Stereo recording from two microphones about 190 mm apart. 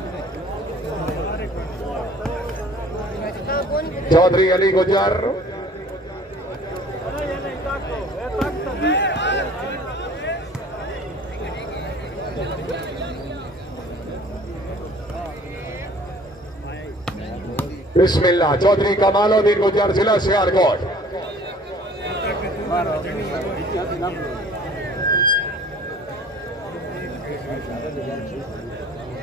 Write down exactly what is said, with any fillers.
चौधरी अली गुजर बिस्मिल्लाह। चौधरी कमालुद्दीन गुजर जिला सियालकोट।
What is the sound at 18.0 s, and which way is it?
A man's voice, 20° left (ahead or behind).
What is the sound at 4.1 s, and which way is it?
A man's voice, 20° left (ahead or behind).